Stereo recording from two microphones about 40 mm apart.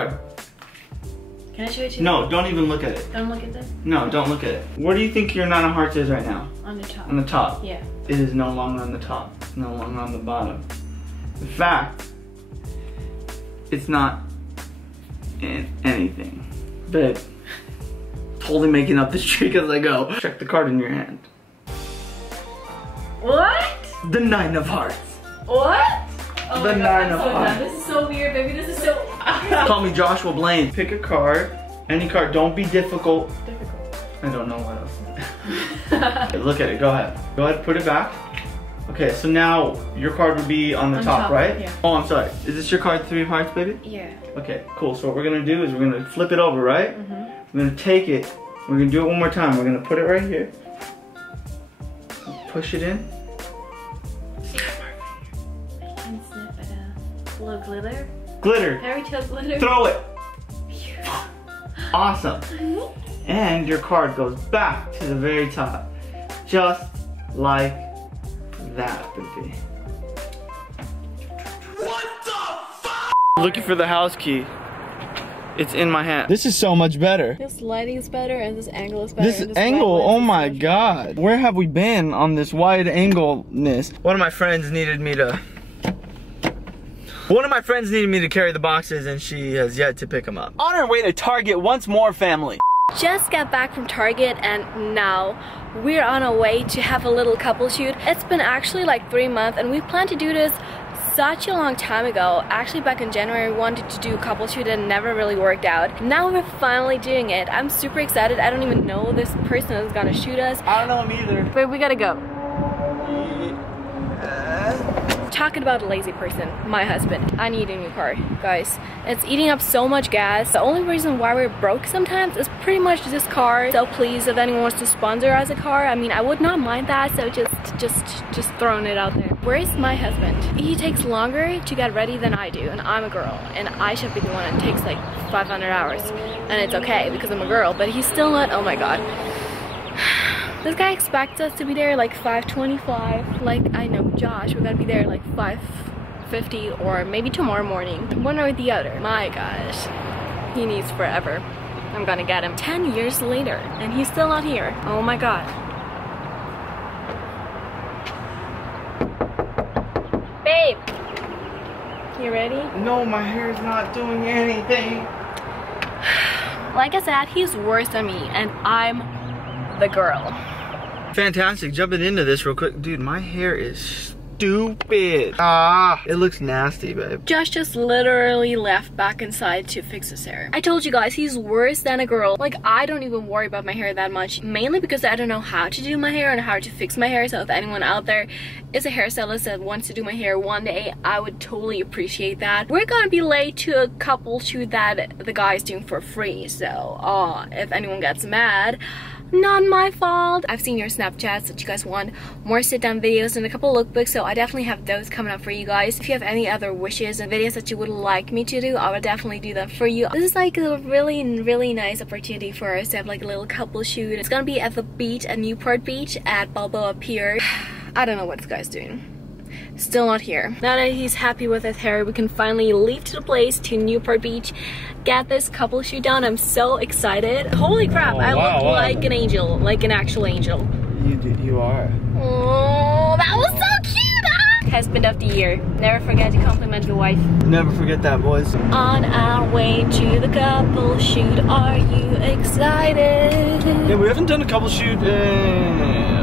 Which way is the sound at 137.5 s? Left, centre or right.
Centre.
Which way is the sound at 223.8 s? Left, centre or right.
Centre.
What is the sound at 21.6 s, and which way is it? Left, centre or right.
Music, centre.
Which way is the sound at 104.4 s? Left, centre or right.
Centre.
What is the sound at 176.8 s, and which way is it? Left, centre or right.
Speech, right.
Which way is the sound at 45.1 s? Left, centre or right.
Left.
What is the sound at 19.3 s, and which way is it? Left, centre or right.
Speech, left.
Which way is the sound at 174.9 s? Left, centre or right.
Centre.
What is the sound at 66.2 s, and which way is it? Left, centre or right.
Music, centre.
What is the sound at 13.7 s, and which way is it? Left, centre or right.
Speech, centre.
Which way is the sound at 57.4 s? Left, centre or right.
Centre.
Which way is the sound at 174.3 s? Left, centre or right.
Right.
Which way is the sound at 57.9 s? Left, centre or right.
Centre.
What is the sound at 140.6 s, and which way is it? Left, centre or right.
Speech, centre.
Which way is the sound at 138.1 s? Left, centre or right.
Right.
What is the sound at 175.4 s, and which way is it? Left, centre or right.
Speech, right.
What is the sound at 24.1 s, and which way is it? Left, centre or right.
Speech, centre.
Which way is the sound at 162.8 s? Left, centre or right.
Left.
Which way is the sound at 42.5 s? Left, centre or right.
Centre.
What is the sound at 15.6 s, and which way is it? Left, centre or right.
Speech, centre.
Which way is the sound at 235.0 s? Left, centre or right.
Left.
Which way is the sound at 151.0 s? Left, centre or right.
Centre.